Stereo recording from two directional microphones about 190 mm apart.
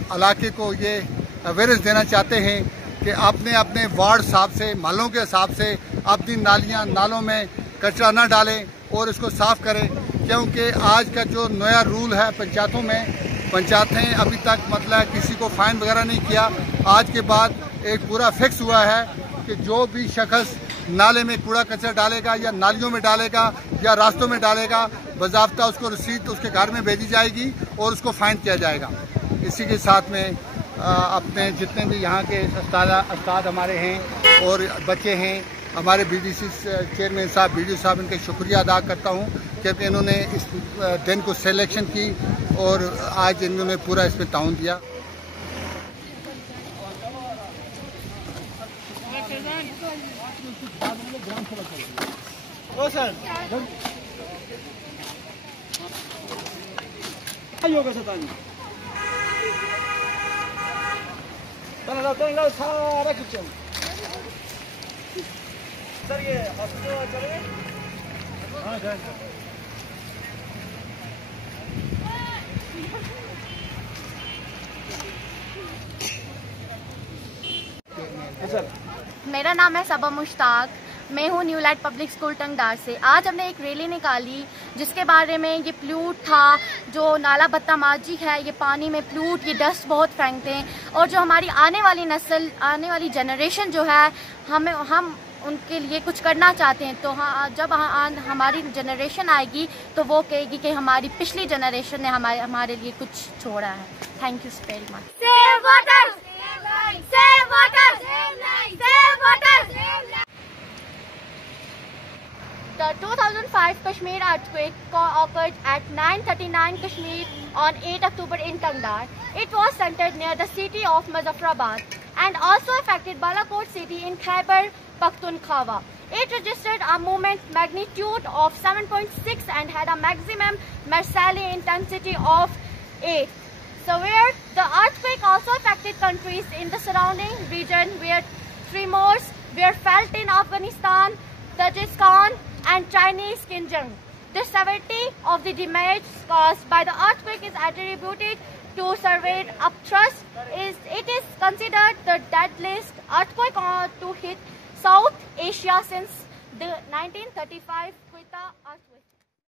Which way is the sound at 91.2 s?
Centre (ahead or behind).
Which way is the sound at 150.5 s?
5° right (ahead or behind).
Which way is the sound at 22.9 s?
Centre (ahead or behind).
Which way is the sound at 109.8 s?
15° right (ahead or behind).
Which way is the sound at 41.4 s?
5° left (ahead or behind).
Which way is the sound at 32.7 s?
Centre (ahead or behind).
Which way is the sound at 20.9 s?
Centre (ahead or behind).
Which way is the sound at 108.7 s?
5° left (ahead or behind).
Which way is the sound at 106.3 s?
15° right (ahead or behind).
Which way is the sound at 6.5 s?
5° left (ahead or behind).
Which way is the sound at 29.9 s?
Centre (ahead or behind).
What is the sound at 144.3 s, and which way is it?
Speech, 10° right (ahead or behind).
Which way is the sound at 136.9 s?
5° right (ahead or behind).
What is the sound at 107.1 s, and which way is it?
Child singing, 10° left (ahead or behind).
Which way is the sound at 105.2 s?
10° left (ahead or behind).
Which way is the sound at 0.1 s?
5° left (ahead or behind).